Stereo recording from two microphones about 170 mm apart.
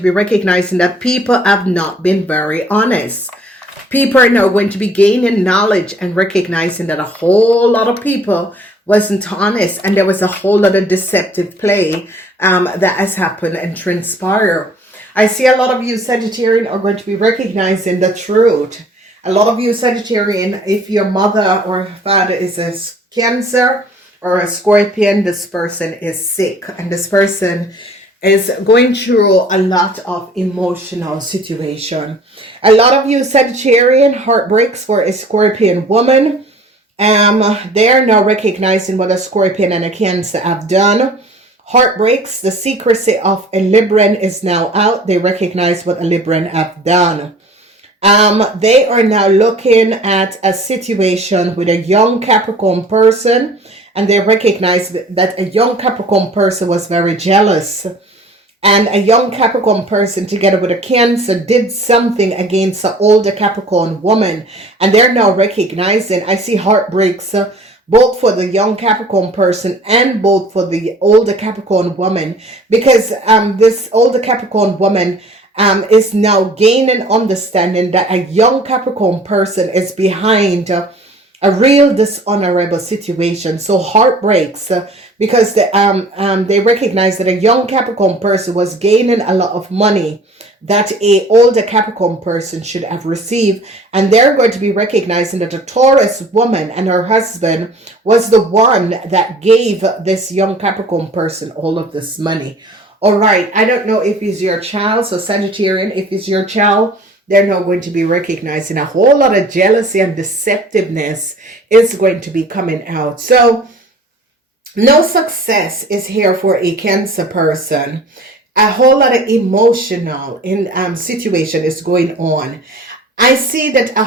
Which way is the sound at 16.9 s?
40° right (ahead or behind).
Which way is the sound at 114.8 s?
55° right (ahead or behind).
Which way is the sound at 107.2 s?
50° right (ahead or behind).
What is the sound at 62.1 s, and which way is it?
Speech, 40° right (ahead or behind).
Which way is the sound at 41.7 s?
40° right (ahead or behind).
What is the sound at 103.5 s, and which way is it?
Speech, 45° right (ahead or behind).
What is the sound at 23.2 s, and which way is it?
Speech, 20° right (ahead or behind).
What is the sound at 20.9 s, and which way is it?
Speech, 25° right (ahead or behind).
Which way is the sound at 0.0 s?
5° left (ahead or behind).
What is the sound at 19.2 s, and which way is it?
Speech, 35° right (ahead or behind).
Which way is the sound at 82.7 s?
40° right (ahead or behind).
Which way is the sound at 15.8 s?
20° right (ahead or behind).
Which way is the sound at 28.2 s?
75° left (ahead or behind).